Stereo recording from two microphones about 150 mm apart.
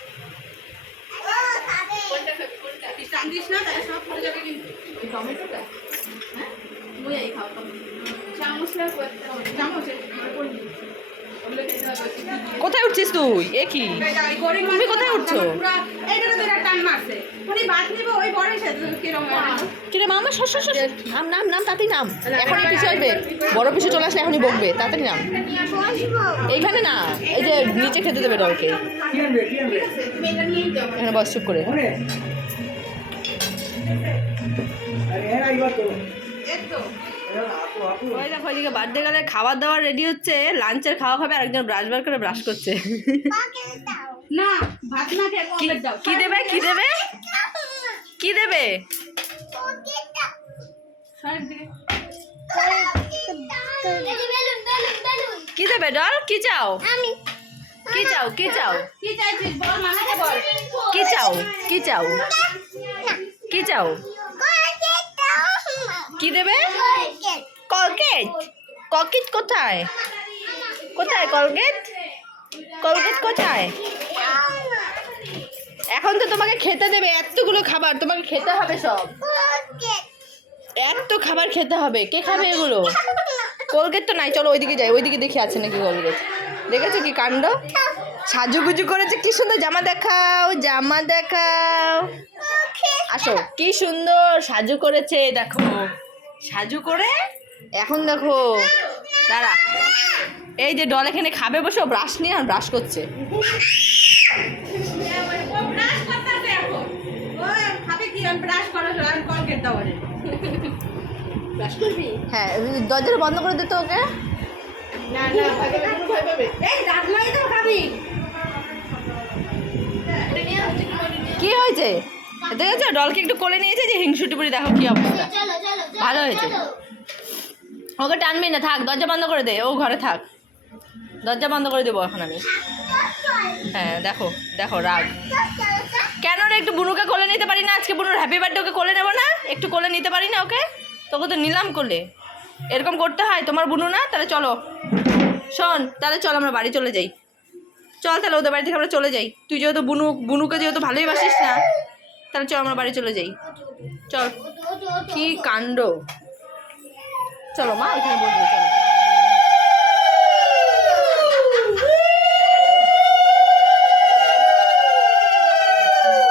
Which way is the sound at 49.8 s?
15° right (ahead or behind).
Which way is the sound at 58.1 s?
10° left (ahead or behind).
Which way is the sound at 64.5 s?
10° right (ahead or behind).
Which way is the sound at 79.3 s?
15° right (ahead or behind).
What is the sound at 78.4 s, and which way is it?
Speech, 15° right (ahead or behind).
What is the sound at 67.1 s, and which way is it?
A child's voice, centre (ahead or behind).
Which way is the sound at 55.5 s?
20° right (ahead or behind).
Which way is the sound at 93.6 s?
45° right (ahead or behind).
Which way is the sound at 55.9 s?
5° right (ahead or behind).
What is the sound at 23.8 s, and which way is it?
Chatter, 30° right (ahead or behind).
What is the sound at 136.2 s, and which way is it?
A woman's voice, 5° right (ahead or behind).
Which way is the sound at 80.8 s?
45° right (ahead or behind).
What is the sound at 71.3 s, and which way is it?
Speech, 15° right (ahead or behind).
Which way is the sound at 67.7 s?
15° right (ahead or behind).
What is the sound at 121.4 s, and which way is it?
A woman's voice, 10° right (ahead or behind).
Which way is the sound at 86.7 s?
20° right (ahead or behind).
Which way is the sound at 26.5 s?
35° right (ahead or behind).